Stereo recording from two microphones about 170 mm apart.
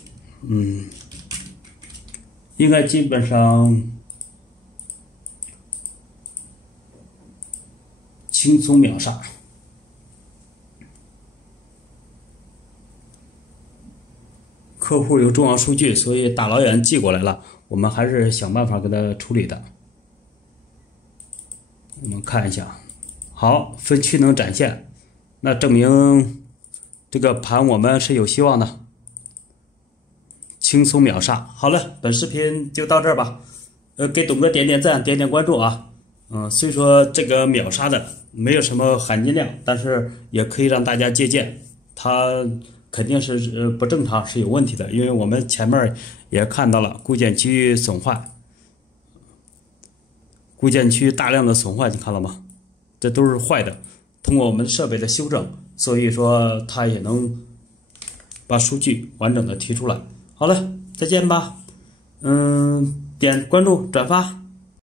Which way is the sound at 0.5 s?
50° left (ahead or behind).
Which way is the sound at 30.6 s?
65° left (ahead or behind).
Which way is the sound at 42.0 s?
35° left (ahead or behind).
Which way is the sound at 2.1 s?
65° left (ahead or behind).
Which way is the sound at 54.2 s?
35° left (ahead or behind).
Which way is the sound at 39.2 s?
25° left (ahead or behind).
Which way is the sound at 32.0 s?
25° left (ahead or behind).